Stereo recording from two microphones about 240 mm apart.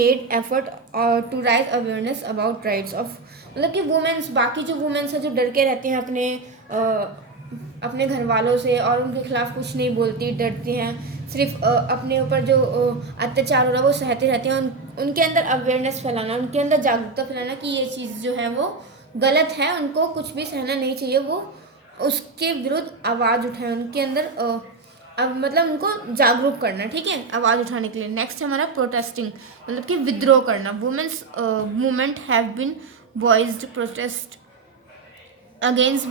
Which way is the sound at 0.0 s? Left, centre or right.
Right.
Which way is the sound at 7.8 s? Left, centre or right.
Right.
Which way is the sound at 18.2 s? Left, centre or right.
Right.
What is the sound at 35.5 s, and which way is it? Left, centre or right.
A woman's voice, right.